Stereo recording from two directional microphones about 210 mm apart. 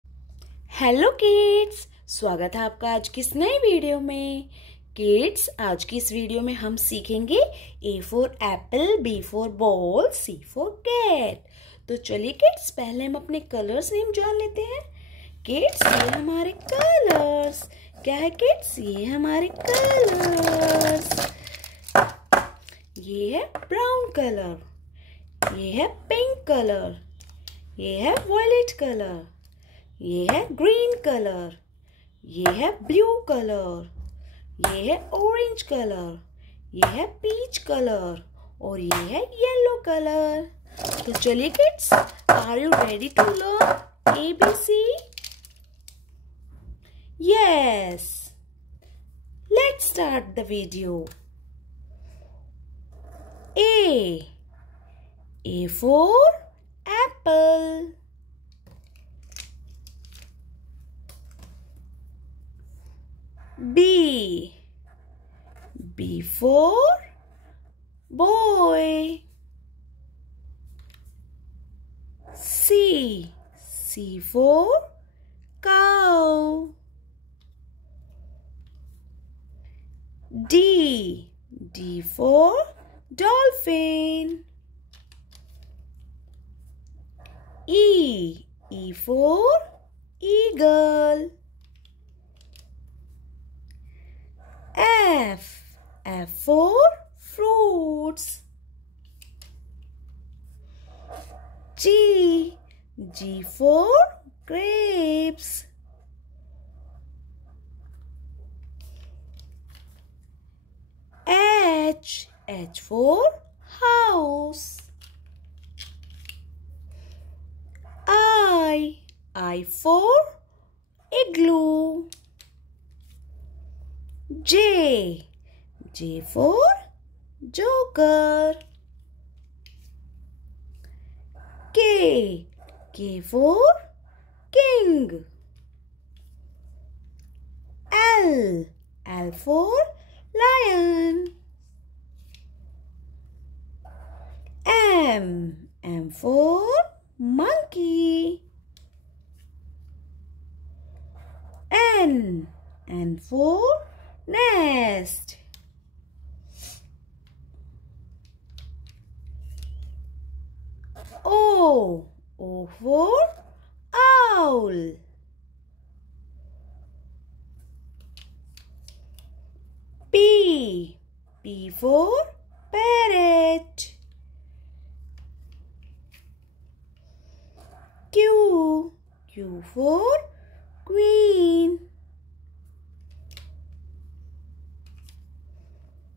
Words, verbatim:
Hello kids, स्वागत है आपका आज की इस नई वीडियो में। किड्स, आज की इस वीडियो में हम सीखेंगे A for Apple, B for ball, C for cat. तो चलिए किड्स, पहले हम अपने कलर्स नेम जान लेते हैं। किड्स, ये हमारे कलर्स क्या है किड्स? ये हमारे कलर्स। ये है ब्राउन कलर, ये है पिंक कलर, ये है वॉयलेट कलर, ये है ग्रीन कलर, ये है ब्लू कलर, ये है ऑरेंज कलर, ये है पीच कलर और ये है येलो कलर। तो चलिए kids, are you ready to learn A B C? Yes, let's start the video. A. A for apple. B. B for boy. C. C for cow. D. D for dolphin. E. E for eagle. F. F for fruits. G. G for grapes. H. H for house. I. I for igloo. J. J for joker. K. K for king. L. L for lion. M. M for monkey. N. N for nest. O. O for owl. P. P for parrot. Q. Q for queen.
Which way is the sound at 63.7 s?
40° left (ahead or behind).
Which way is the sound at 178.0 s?
35° left (ahead or behind).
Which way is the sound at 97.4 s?
40° left (ahead or behind).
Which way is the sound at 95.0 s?
45° left (ahead or behind).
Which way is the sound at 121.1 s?
40° left (ahead or behind).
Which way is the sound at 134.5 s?
40° left (ahead or behind).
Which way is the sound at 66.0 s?
40° left (ahead or behind).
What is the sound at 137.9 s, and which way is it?
A child's voice, 40° left (ahead or behind).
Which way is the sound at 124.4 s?
40° left (ahead or behind).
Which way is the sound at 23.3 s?
35° left (ahead or behind).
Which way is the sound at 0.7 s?
30° left (ahead or behind).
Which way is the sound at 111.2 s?
40° left (ahead or behind).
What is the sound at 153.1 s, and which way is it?
Speech, 45° left (ahead or behind).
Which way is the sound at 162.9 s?
40° left (ahead or behind).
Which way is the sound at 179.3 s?
40° left (ahead or behind).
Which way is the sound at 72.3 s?
40° left (ahead or behind).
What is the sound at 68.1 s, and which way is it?
Speech, 40° left (ahead or behind).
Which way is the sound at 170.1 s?
35° left (ahead or behind).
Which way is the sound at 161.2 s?
40° left (ahead or behind).